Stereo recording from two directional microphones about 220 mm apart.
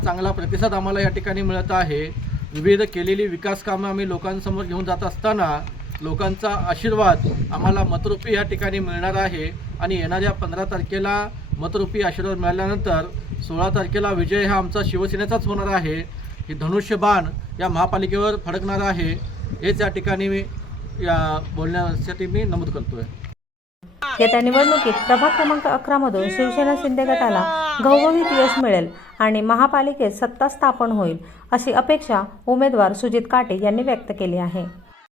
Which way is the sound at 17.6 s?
Centre (ahead or behind).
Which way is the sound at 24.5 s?
25° left (ahead or behind).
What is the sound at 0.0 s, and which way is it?
Speech, 5° right (ahead or behind).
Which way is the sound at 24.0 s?
Centre (ahead or behind).